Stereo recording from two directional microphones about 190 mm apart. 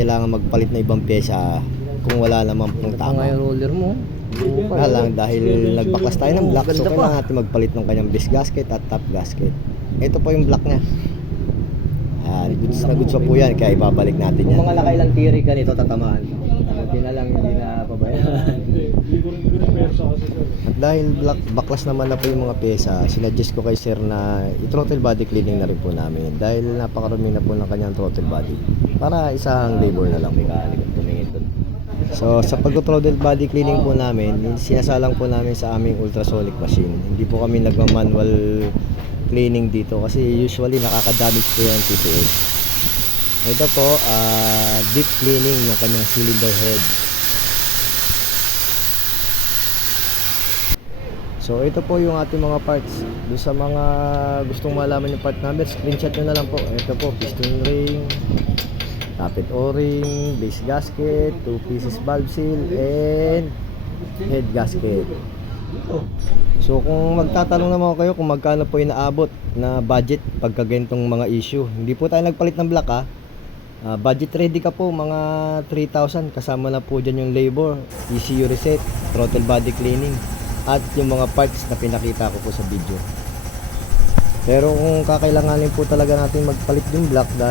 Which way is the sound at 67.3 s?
35° left (ahead or behind).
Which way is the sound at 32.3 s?
35° left (ahead or behind).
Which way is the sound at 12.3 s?
45° left (ahead or behind).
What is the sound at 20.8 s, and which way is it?
Speech, 40° left (ahead or behind).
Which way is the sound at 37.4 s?
35° left (ahead or behind).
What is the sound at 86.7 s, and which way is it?
Speech, 35° left (ahead or behind).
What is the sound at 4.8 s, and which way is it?
Speech, 45° left (ahead or behind).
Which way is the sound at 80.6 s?
30° left (ahead or behind).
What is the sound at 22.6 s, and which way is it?
Speech, 35° left (ahead or behind).